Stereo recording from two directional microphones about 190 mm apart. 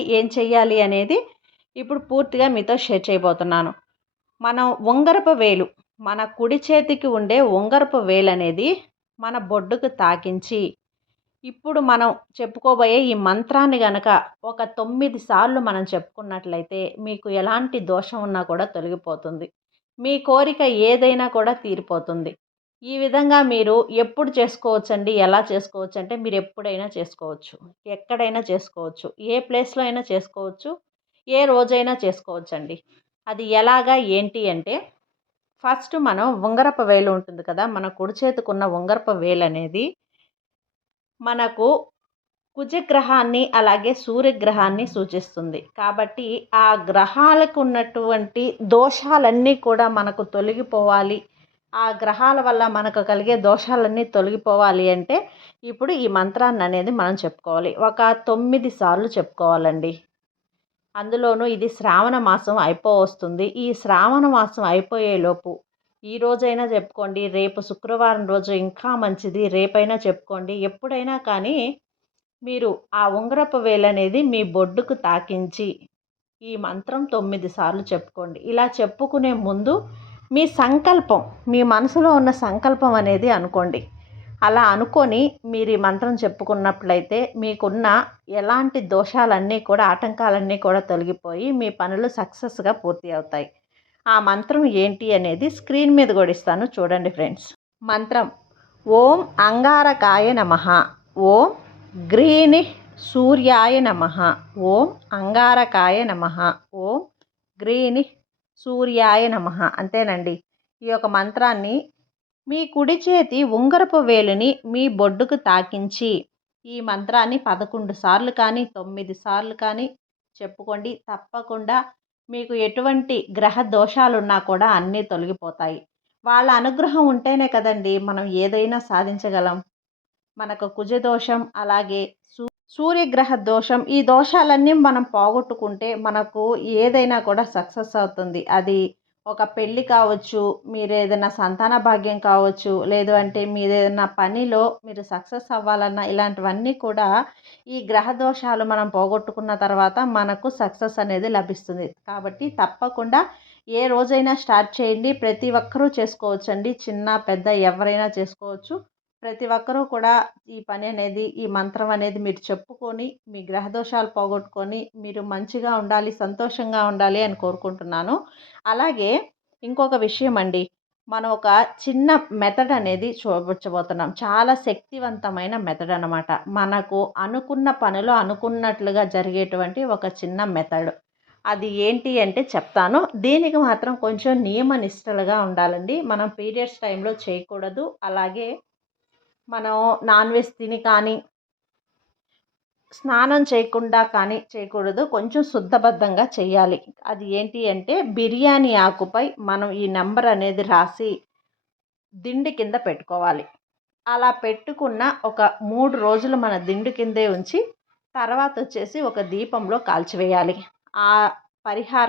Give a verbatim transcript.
ఏం చెయ్యాలి అనేది ఇప్పుడు పూర్తిగా మీతో షేర్ చేయబోతున్నాను. మనం ఉంగరపు వేలు, మన కుడి చేతికి ఉండే ఉంగరపు వేలు అనేది మన బొడ్డుకు తాకించి ఇప్పుడు మనం చెప్పుకోబోయే ఈ మంత్రాన్ని గనక ఒక తొమ్మిది సార్లు మనం చెప్పుకున్నట్లయితే మీకు ఎలాంటి దోషం ఉన్నా కూడా తొలగిపోతుంది. మీ కోరిక ఏదైనా కూడా తీరిపోతుంది. ఈ విధంగా మీరు ఎప్పుడు చేసుకోవచ్చండి, ఎలా చేసుకోవచ్చు అంటే మీరు ఎప్పుడైనా చేసుకోవచ్చు, ఎక్కడైనా చేసుకోవచ్చు, ఏ ప్లేస్లో అయినా చేసుకోవచ్చు, ఏ రోజైనా చేసుకోవచ్చండి. అది ఎలాగా ఏంటి అంటే ఫస్ట్ మనం ఉంగరపు వేలు ఉంటుంది కదా, మన కుడి చేతికున్న ఉంగరపు వేలు అనేది మనకు కుజగ్రహాన్ని అలాగే సూర్యగ్రహాన్ని సూచిస్తుంది. కాబట్టి ఆ గ్రహాలకు ఉన్నటువంటి దోషాలన్నీ కూడా మనకు తొలగిపోవాలి, ఆ గ్రహాల వల్ల మనకు కలిగే దోషాలన్నీ తొలగిపోవాలి అంటే ఇప్పుడు ఈ మంత్రాన్ని అనేది మనం చెప్పుకోవాలి. ఒక తొమ్మిది సార్లు చెప్పుకోవాలండి. అందులోనూ ఇది శ్రావణ మాసం అయిపో వస్తుంది. ఈ శ్రావణ మాసం అయిపోయేలోపు ఈ రోజైనా చెప్పుకోండి, రేపు శుక్రవారం రోజు ఇంకా మంచిది, రేపైనా చెప్పుకోండి, ఎప్పుడైనా కానీ మీరు ఆ ఉంగరపు వేలు అనేది మీ బొడ్డుకు తాకించి ఈ మంత్రం తొమ్మిది సార్లు చెప్పుకోండి. ఇలా చెప్పుకునే ముందు మీ సంకల్పం, మీ మనసులో ఉన్న సంకల్పం అనేది అనుకోండి. అలా అనుకొని మీరు ఈ మంత్రం చెప్పుకున్నట్లయితే మీకున్న ఎలాంటి దోషాలన్నీ కూడా, ఆటంకాలన్నీ కూడా తొలగిపోయి మీ పనులు సక్సెస్గా పూర్తి అవుతాయి. ఆ మంత్రం ఏంటి అనేది స్క్రీన్ మీద కూడా ఇస్తాను, చూడండి ఫ్రెండ్స్. మంత్రం ఓం అంగారకాయ నమః, ఓం గ్రీని సూర్యాయ నమః, ఓం అంగారకాయ నమః, ఓం గ్రీని సూర్యాయ నమః. అంతేనండి. ఈ యొక్క మంత్రాన్ని మీ కుడి చేతి ఉంగరపు వేలుని మీ బొడ్డుకు తాకించి ఈ మంత్రాన్ని పదకొండు సార్లు కానీ తొమ్మిది సార్లు కానీ చెప్పుకోండి. తప్పకుండా మీకు ఎటువంటి గ్రహ దోషాలున్నా కూడా అన్నీ తొలగిపోతాయి. వాళ్ళ అనుగ్రహం ఉంటేనే కదండి మనం ఏదైనా సాధించగలం. మనకు కుజదోషం అలాగే సూ సూర్యగ్రహ దోషం, ఈ దోషాలన్నీ మనం పోగొట్టుకుంటే మనకు ఏదైనా కూడా సక్సెస్ అవుతుంది. అది ఒక పెళ్ళి కావచ్చు, మీరు ఏదైనా సంతాన భాగ్యం కావచ్చు, లేదు అంటే మీరు ఏదైనా పనిలో మీరు సక్సెస్ అవ్వాలన్నా, ఇలాంటివన్నీ కూడా ఈ గ్రహ దోషాలు మనం పోగొట్టుకున్న తర్వాత మనకు సక్సెస్ అనేది లభిస్తుంది. కాబట్టి తప్పకుండా ఏ రోజైనా స్టార్ట్ చేయండి. ప్రతి ఒక్కరూ చేసుకోవచ్చండి, చిన్న పెద్ద ఎవరైనా చేసుకోవచ్చు. ప్రతి ఒక్కరూ కూడా ఈ పని అనేది, ఈ మంత్రం అనేది మీరు చెప్పుకొని మీ గ్రహ దోషాలు పోగొట్టుకొని మీరు మంచిగా ఉండాలి, సంతోషంగా ఉండాలి అని కోరుకుంటున్నాను. అలాగే ఇంకొక విషయం అండి, మనం ఒక చిన్న మెథడ్ అనేది చూపించబోతున్నాం. చాలా శక్తివంతమైన మెథడ్ అన్నమాట. మనకు అనుకున్న పనిలో అనుకున్నట్లుగా జరిగేటువంటి ఒక చిన్న మెథడ్. అది ఏంటి అంటే చెప్తాను. దీనికి మాత్రం కొంచెం నియమ నిష్టలుగా ఉండాలండి. మనం పీరియడ్స్ టైంలో చేయకూడదు. అలాగే మనం నాన్ వెజ్ తిని కానీ స్నానం చేయకుండా కానీ చేయకూడదు. కొంచెం శుద్ధబద్ధంగా చేయాలి. అది ఏంటి అంటే బిర్యానీ ఆకుపై మనం ఈ నెంబర్ అనేది రాసి దిండు కింద పెట్టుకోవాలి. అలా పెట్టుకున్న ఒక మూడు రోజులు మన దిండు కిందే ఉంచి తర్వాత వచ్చేసి ఒక దీపంలో కాల్చివేయాలి. ఆ పరిహారం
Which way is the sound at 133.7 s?
10° left (ahead or behind).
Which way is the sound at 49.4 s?
10° left (ahead or behind).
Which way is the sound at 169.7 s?
25° left (ahead or behind).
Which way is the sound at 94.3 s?
30° left (ahead or behind).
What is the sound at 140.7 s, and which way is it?
Speech, 15° left (ahead or behind).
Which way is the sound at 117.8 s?
30° left (ahead or behind).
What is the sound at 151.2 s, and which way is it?
A woman's voice, 20° left (ahead or behind).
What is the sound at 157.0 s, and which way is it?
Speech, 10° left (ahead or behind).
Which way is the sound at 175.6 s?
10° left (ahead or behind).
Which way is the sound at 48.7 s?
15° right (ahead or behind).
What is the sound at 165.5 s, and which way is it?
A woman's voice, 20° left (ahead or behind).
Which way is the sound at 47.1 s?
30° left (ahead or behind).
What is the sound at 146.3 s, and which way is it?
A woman's voice, 25° left (ahead or behind).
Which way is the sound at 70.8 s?
35° left (ahead or behind).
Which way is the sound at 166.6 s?
25° left (ahead or behind).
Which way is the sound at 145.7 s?
10° left (ahead or behind).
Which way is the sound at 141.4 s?
15° left (ahead or behind).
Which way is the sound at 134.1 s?
25° left (ahead or behind).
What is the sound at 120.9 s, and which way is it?
Speech, 30° left (ahead or behind).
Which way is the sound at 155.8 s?
25° left (ahead or behind).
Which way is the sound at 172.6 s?
10° left (ahead or behind).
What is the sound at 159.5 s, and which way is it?
A woman's voice, 15° left (ahead or behind).